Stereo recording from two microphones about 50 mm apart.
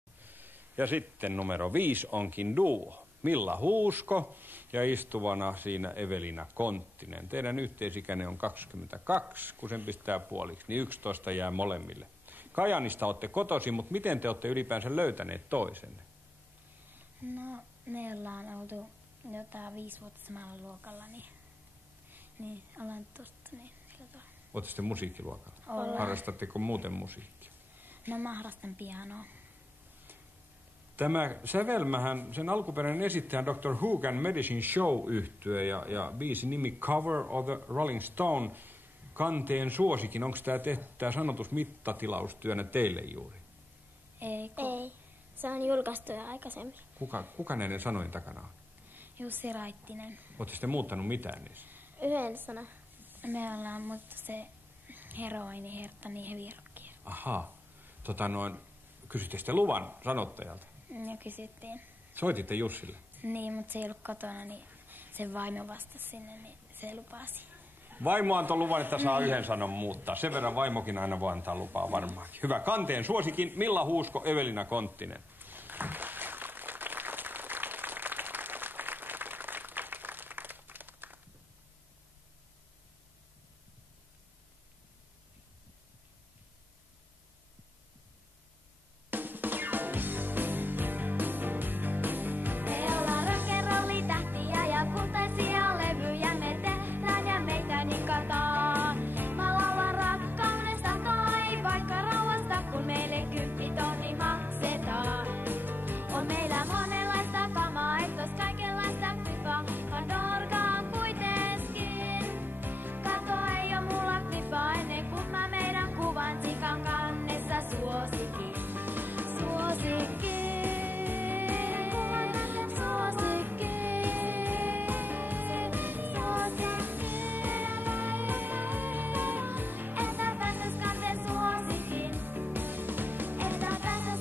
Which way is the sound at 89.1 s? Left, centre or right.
Right.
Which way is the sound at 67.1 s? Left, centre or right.
Right.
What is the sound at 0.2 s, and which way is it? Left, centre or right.
Speech, right.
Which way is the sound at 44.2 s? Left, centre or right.
Right.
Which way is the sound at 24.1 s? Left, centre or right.
Right.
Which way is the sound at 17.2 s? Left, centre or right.
Right.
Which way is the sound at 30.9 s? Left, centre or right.
Right.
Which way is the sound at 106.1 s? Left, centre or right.
Right.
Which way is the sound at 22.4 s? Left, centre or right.
Right.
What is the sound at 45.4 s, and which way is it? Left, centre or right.
A woman's voice, right.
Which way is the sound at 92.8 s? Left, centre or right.
Right.